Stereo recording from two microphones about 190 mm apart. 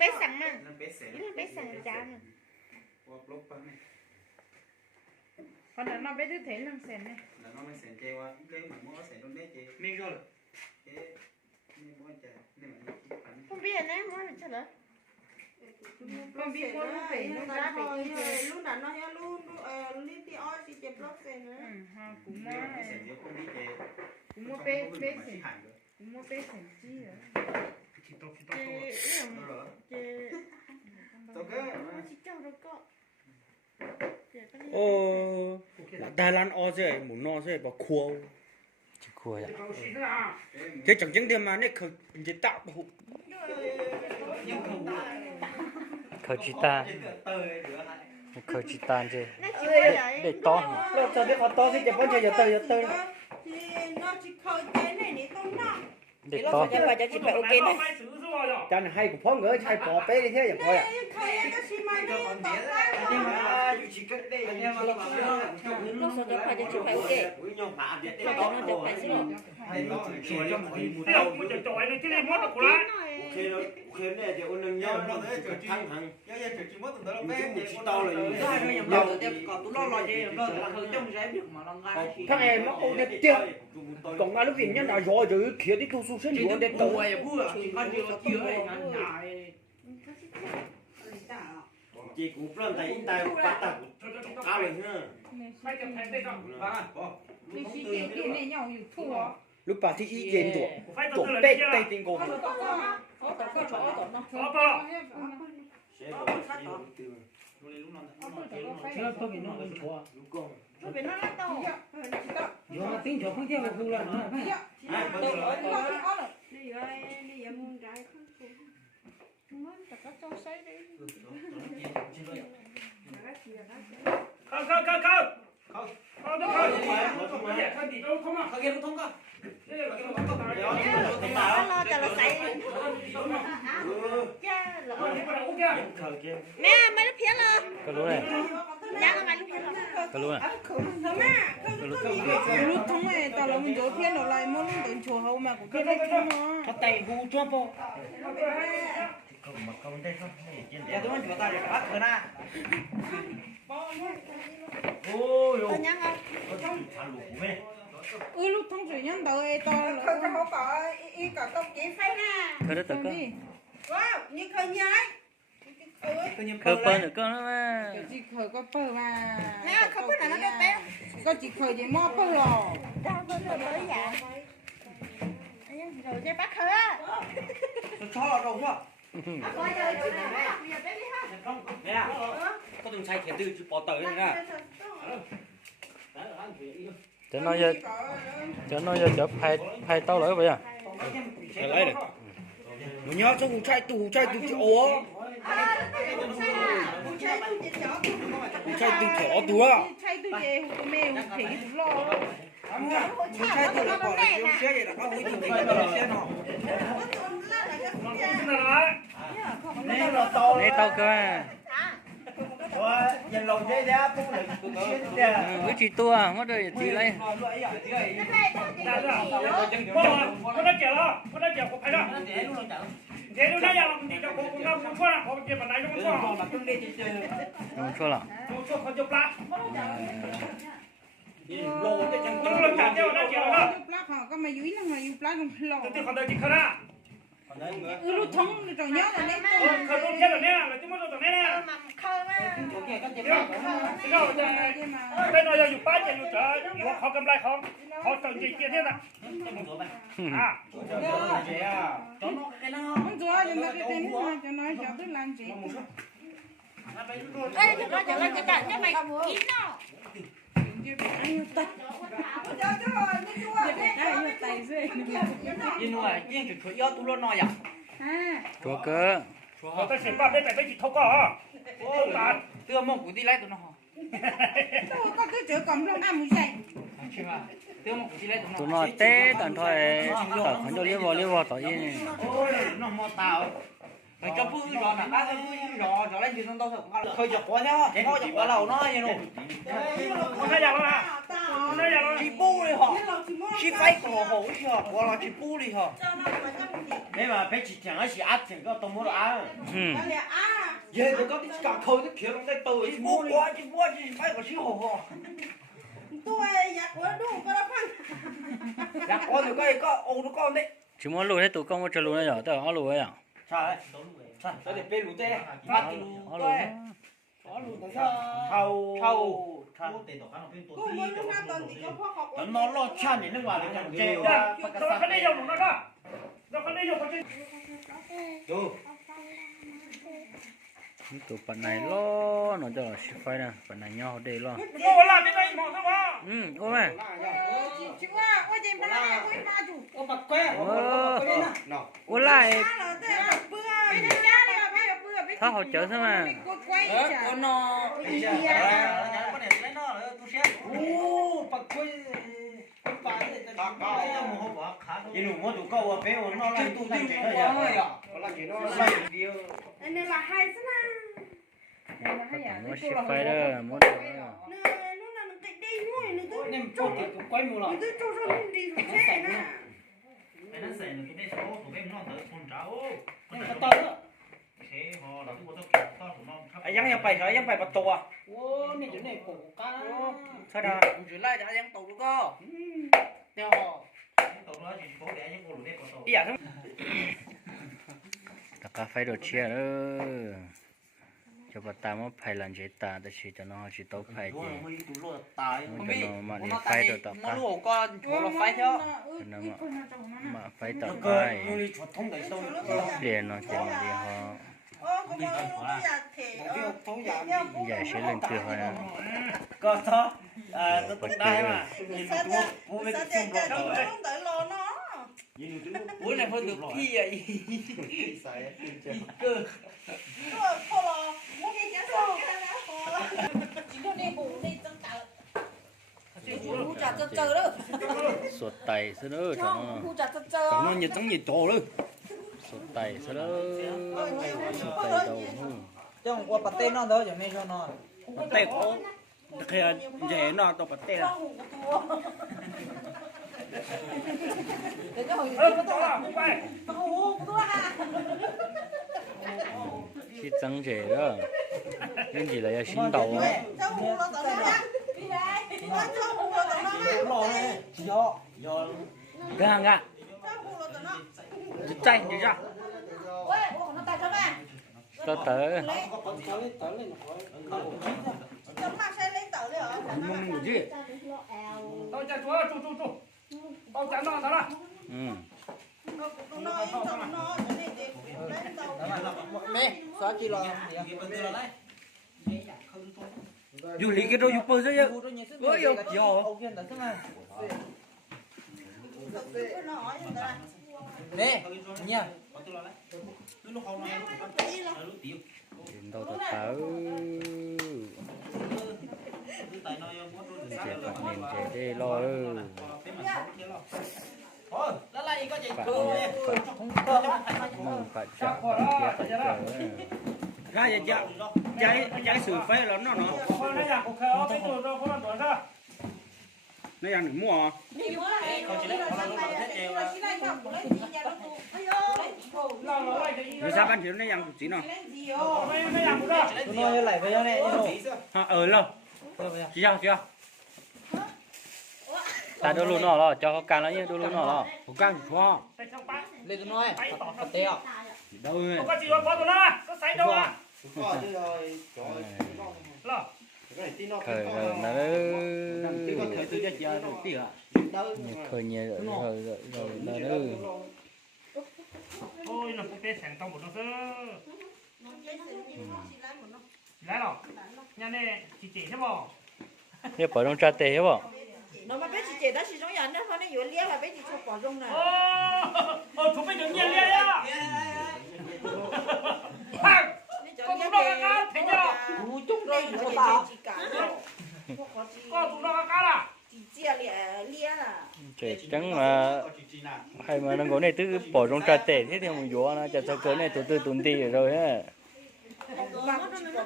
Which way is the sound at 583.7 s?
10° left (ahead or behind).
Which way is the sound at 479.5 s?
25° left (ahead or behind).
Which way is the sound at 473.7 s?
15° right (ahead or behind).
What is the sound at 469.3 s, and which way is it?
Chatter, 20° right (ahead or behind).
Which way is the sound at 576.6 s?
50° right (ahead or behind).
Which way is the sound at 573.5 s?
50° right (ahead or behind).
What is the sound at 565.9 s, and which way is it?
A man's voice, 10° right (ahead or behind).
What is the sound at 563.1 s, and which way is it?
A woman's voice, 45° right (ahead or behind).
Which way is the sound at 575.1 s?
10° right (ahead or behind).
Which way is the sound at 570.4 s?
50° right (ahead or behind).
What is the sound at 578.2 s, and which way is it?
A man's voice, centre (ahead or behind).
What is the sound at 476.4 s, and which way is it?
Speech, 20° right (ahead or behind).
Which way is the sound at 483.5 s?
65° left (ahead or behind).